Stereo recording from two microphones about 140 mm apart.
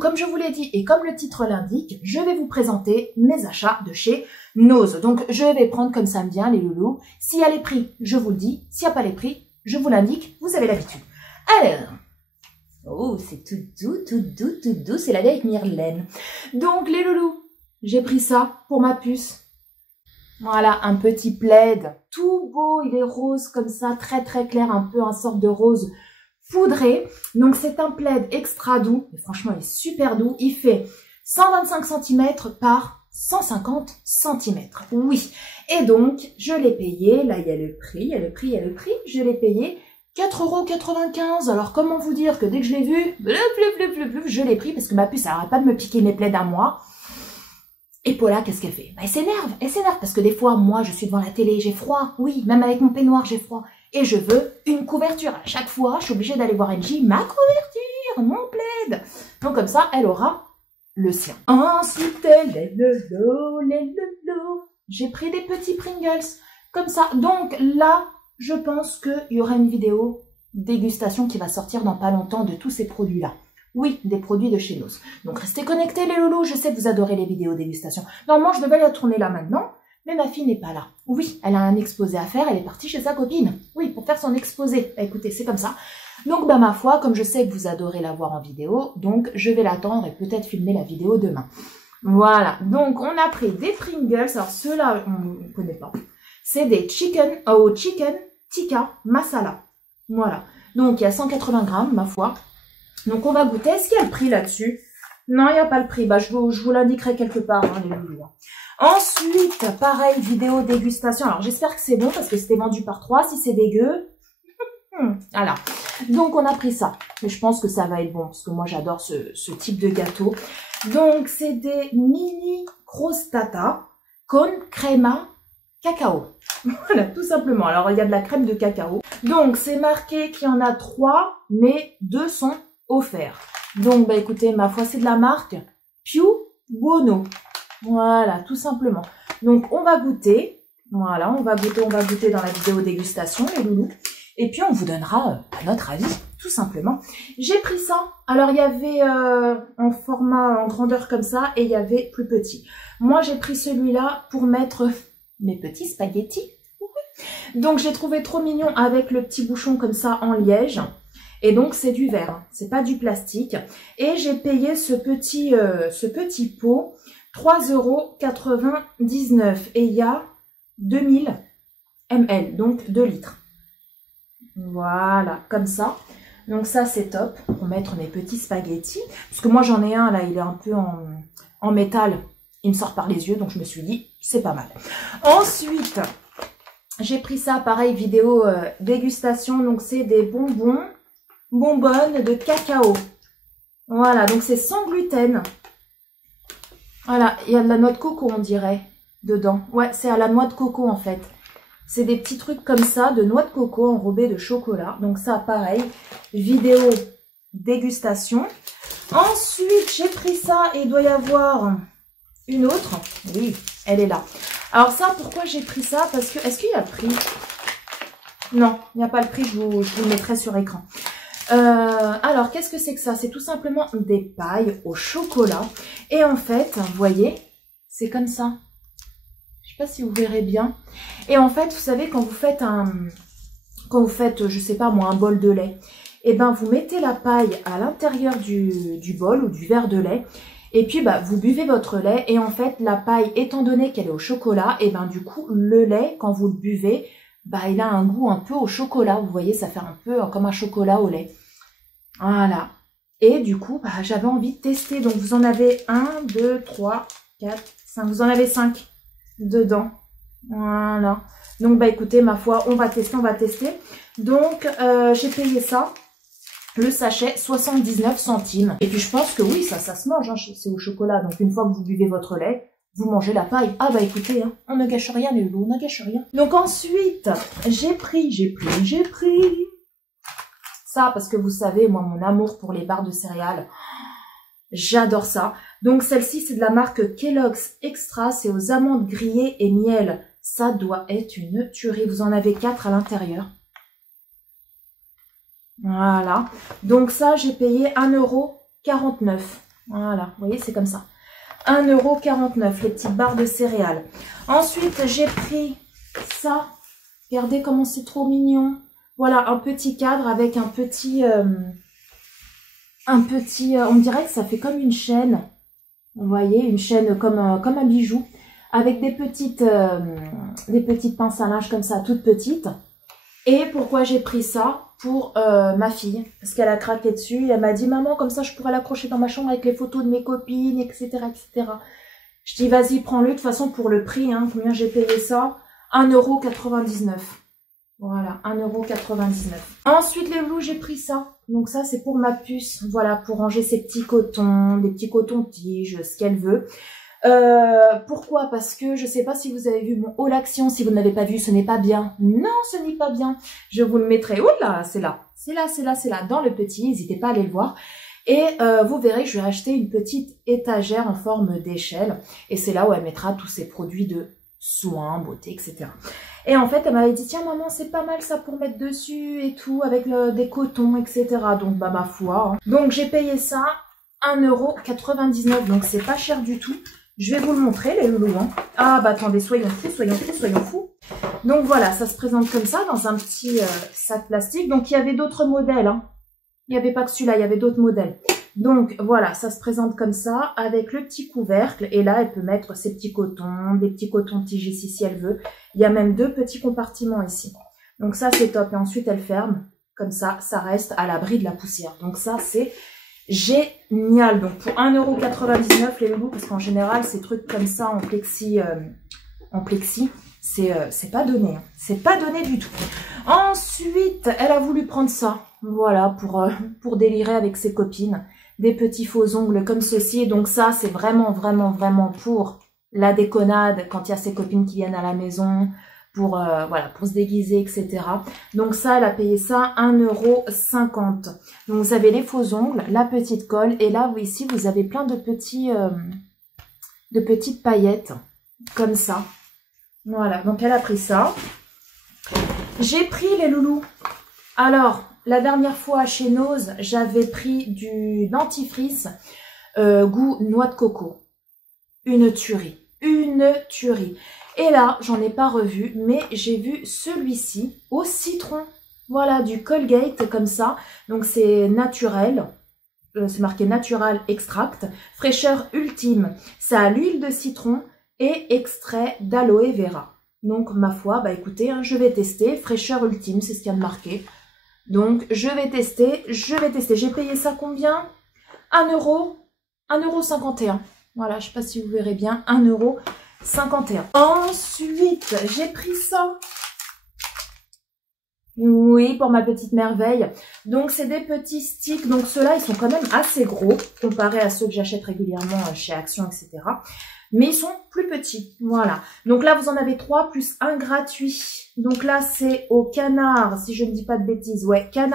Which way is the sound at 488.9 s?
15° right (ahead or behind).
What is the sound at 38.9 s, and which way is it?
Speech, 15° right (ahead or behind).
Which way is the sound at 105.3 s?
10° right (ahead or behind).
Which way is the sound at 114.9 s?
10° right (ahead or behind).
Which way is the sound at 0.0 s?
5° right (ahead or behind).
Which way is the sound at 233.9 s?
10° right (ahead or behind).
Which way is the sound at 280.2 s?
15° right (ahead or behind).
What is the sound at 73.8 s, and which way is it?
Speech, 15° right (ahead or behind).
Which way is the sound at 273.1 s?
10° right (ahead or behind).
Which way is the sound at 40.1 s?
5° right (ahead or behind).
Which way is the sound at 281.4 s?
15° right (ahead or behind).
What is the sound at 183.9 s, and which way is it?
Speech, 15° right (ahead or behind).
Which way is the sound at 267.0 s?
10° right (ahead or behind).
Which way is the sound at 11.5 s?
10° right (ahead or behind).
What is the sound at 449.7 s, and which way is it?
Speech, 10° right (ahead or behind).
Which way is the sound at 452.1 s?
10° right (ahead or behind).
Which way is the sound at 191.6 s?
5° right (ahead or behind).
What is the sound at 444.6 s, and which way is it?
Speech, 5° right (ahead or behind).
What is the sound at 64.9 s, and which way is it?
Speech, 15° right (ahead or behind).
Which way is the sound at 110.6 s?
15° right (ahead or behind).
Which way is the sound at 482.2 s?
Centre (ahead or behind).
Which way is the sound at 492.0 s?
10° right (ahead or behind).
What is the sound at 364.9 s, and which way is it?
Speech, 5° right (ahead or behind).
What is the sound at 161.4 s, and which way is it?
A woman's voice, 5° right (ahead or behind).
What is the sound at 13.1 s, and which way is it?
Speech, 5° right (ahead or behind).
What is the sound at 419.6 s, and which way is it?
Speech, 10° right (ahead or behind).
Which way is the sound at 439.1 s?
15° right (ahead or behind).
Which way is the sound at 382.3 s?
5° right (ahead or behind).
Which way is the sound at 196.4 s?
10° right (ahead or behind).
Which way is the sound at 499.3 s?
10° right (ahead or behind).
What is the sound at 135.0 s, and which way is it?
Speech, 10° right (ahead or behind).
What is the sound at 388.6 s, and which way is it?
Speech, 5° right (ahead or behind).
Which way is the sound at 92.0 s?
5° right (ahead or behind).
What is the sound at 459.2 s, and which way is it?
Speech, 5° right (ahead or behind).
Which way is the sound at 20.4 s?
5° right (ahead or behind).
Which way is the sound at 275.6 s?
20° right (ahead or behind).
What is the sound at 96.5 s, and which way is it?
A woman's voice, 10° right (ahead or behind).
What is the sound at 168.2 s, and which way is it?
A woman's voice, 5° right (ahead or behind).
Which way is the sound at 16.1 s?
5° right (ahead or behind).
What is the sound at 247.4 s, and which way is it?
Speech, 10° right (ahead or behind).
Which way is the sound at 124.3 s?
10° right (ahead or behind).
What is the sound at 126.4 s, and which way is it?
Speech, 10° right (ahead or behind).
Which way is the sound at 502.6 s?
5° right (ahead or behind).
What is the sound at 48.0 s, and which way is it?
Speech, 10° right (ahead or behind).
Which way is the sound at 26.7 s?
10° right (ahead or behind).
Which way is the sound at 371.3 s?
10° right (ahead or behind).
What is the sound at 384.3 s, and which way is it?
Speech, 10° right (ahead or behind).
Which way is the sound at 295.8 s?
5° right (ahead or behind).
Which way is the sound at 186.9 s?
Centre (ahead or behind).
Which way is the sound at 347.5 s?
15° right (ahead or behind).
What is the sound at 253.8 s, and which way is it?
Speech, 5° right (ahead or behind).